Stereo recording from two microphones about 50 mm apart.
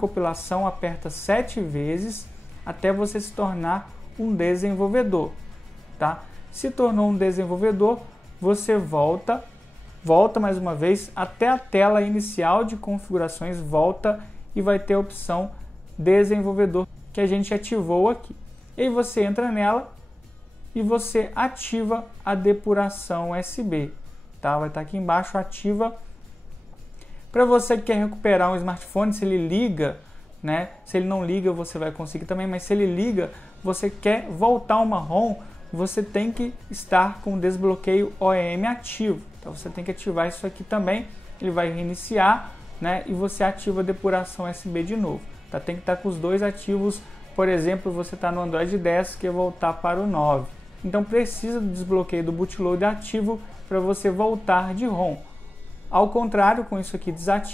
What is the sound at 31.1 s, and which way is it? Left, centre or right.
Speech, left.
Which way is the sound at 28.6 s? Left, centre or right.
Left.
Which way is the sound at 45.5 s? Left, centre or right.
Left.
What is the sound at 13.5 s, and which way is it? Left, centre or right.
Speech, left.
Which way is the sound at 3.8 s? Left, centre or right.
Centre.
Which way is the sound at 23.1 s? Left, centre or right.
Left.